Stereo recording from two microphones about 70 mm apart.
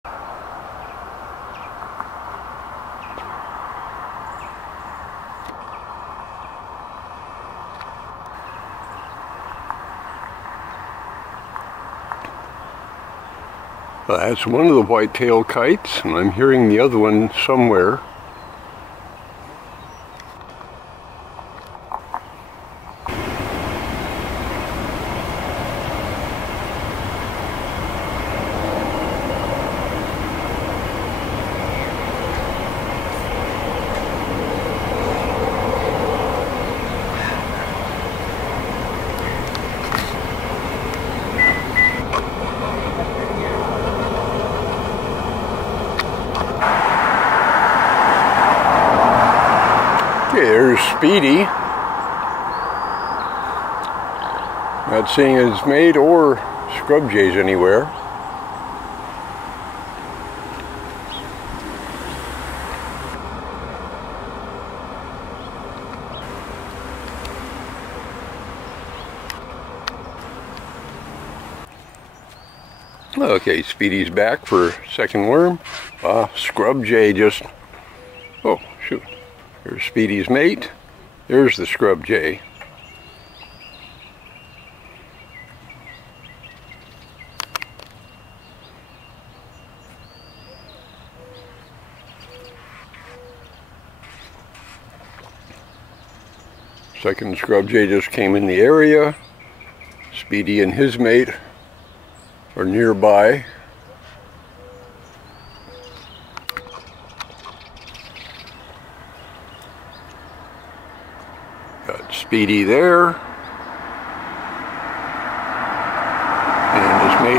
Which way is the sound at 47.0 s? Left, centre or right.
Left.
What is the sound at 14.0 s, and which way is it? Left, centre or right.
Speech, centre.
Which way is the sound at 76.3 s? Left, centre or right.
Centre.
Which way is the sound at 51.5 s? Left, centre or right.
Right.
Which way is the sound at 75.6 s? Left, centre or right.
Right.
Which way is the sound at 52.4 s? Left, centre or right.
Right.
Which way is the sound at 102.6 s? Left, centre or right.
Centre.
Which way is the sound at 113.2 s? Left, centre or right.
Left.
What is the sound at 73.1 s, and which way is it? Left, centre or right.
Speech, centre.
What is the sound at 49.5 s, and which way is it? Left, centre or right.
Vehicle, right.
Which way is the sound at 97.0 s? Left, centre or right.
Centre.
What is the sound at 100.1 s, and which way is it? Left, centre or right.
Speech, centre.